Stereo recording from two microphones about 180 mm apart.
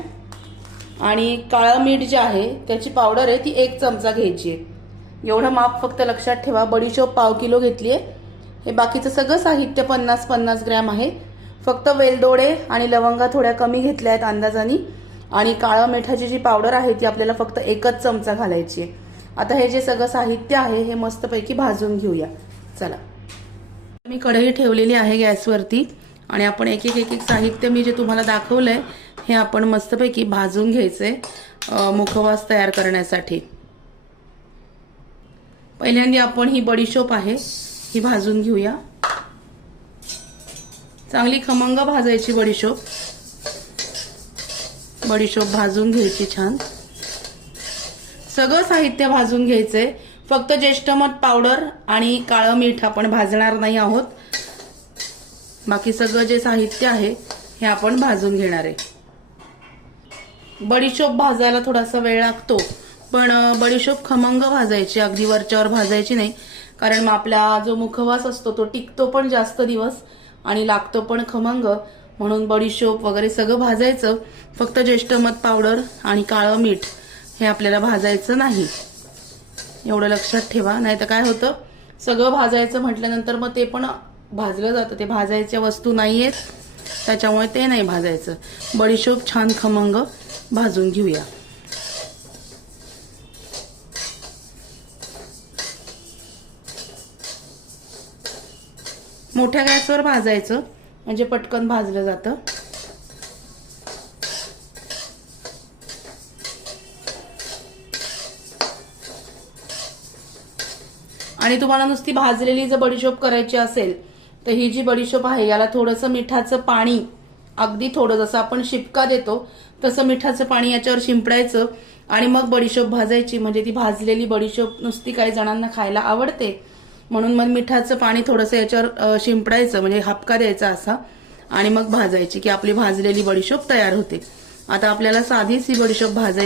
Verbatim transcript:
आणि काळं मीठ जे आहे त्याची पावडर आहे ती एक चमचा घ्यायची आहे। एवढं माप फक्त लक्षात ठेवा। बडीशोप पाव किलो घेतली आहे। हे बाकीचं सगळं साहित्य पन्नास पन्नास ग्रॅम आहे। फक्त वेलदोडे आणि लवंगा थोड्या कमी घेतल्या आहेत अंदाजाने, आणि काळं मिठाची जी पावडर आहे ती आपल्याला फक्त एकच चमचा घालायची आहे। आता हे जे सगळं साहित्य आहे हे मस्तपैकी भाजून घेऊया। चला, मी कढई ठेवलेली आहे गॅसवरती आणि आपण एक एक एक एक साहित्य मी जे तुम्हाला दाखवलंय हे आपण मस्तपैकी भाजून घ्यायचंय मुखवास तयार करण्यासाठी। पहिल्यांदा आपण ही बडीशोप आहे ही भाजून घेऊया। चांगली खमंग भाजायची बडीशोप। बडीशोप भाजून घ्यायची छान। सगळं साहित्य भाजून घ्यायचंय। फक्त ज्येष्ठमध पावडर आणि काळं मीठ आपण भाजणार नाही आहोत। बाकी सगळं जे साहित्य आहे हे आपण भाजून घेणार आहे। बडीशोप भाजायला थोडासा वेळ लागतो, पण बडीशोप खमंग भाजायची, अगदी वरच्यावर भाजायची नाही, कारण मग आपला जो मुखवास असतो तो टिकतो पण जास्त दिवस आणि लागतो पण खमंग। म्हणून बडीशोप वगैरे सगळं भाजायचं। फक्त ज्येष्ठमध पावडर आणि काळं मीठ हे आपल्याला भाजायचं नाही, एवढं लक्षात ठेवा। नाही तर काय होतं, सगळं भाजायचं म्हटल्यानंतर मग ते पण भाजलं जातं, ते भाजायच्या वस्तू नाहीयेत, त्याच्यामुळे ते नाही भाजायचं। बडीशोप छान खमंग भाजून घेऊया। मोठ्या गॅसवर भाजायचं म्हणजे पटकन भाजलं जातं। आणि तुम्हाला नुसती भाजलेली जर बडीशोप करायची असेल तर ही जी बडीशोप आहे याला थोडंसं मिठाचं पाणी, अगदी थोडं, जसं आपण शिपका देतो तसं मिठाचं पाणी याच्यावर शिंपडायचं आणि मग बडीशोप भाजायची। म्हणजे ती भाजलेली बडीशोप नुसती काही जणांना खायला आवडते, म्हणून मग मिठाचं पाणी थोडंसं याच्यावर शिंपडायचं, म्हणजे हपका द्यायचा असा, आणि मग भाजायची की आपली भाजलेली बडीशोप तयार होते। आता आपल्याला साधीच ही बडीशोप भाजायची।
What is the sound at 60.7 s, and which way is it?
A woman's voice, 45° right (ahead or behind).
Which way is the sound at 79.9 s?
90° right.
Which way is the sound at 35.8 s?
60° right (ahead or behind).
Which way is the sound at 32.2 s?
70° right (ahead or behind).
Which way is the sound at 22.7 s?
15° right (ahead or behind).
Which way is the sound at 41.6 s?
45° right (ahead or behind).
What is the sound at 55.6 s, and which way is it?
Speech, 75° right (ahead or behind).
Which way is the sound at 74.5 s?
90° right.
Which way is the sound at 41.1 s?
70° right (ahead or behind).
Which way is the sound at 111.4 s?
60° right (ahead or behind).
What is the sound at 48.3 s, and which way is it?
A woman's voice, 65° right (ahead or behind).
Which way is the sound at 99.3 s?
70° right (ahead or behind).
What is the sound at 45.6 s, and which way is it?
Speech, 75° right (ahead or behind).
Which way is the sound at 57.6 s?
55° right (ahead or behind).